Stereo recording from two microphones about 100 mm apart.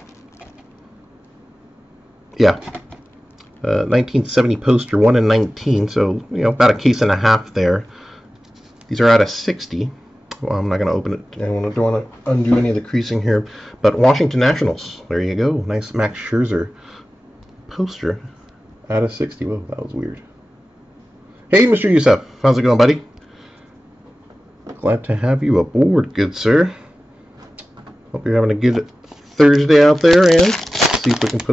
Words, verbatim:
Yeah. Uh, nineteen seventy poster, one in nineteen, so, you know, about a case and a half there. These are out of sixty. Well, I'm not going to open it. I don't want to undo any of the creasing here. But Washington Nationals, there you go. Nice Max Scherzer poster out of sixty. Whoa, that was weird. Hey, Mister Youssef. How's it going, buddy? Glad to have you aboard, good sir. Hope you're having a good Thursday out there, and see if we can put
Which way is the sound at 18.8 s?
20° right (ahead or behind).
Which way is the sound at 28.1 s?
5° right (ahead or behind).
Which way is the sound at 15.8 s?
10° right (ahead or behind).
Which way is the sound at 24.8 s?
15° right (ahead or behind).